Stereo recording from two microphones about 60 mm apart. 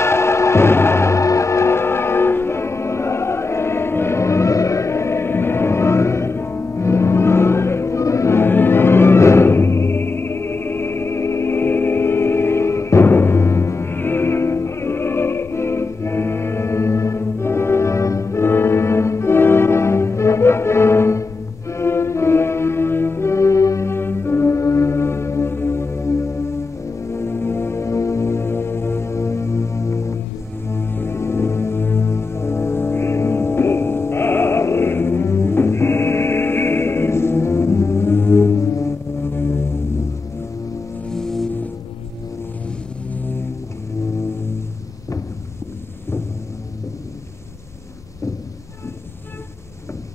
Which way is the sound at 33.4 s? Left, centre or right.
Left.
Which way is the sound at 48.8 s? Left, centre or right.
Left.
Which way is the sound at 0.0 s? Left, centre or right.
Left.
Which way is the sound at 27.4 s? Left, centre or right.
Left.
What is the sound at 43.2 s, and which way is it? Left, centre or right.
Music, left.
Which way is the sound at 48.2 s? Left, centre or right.
Left.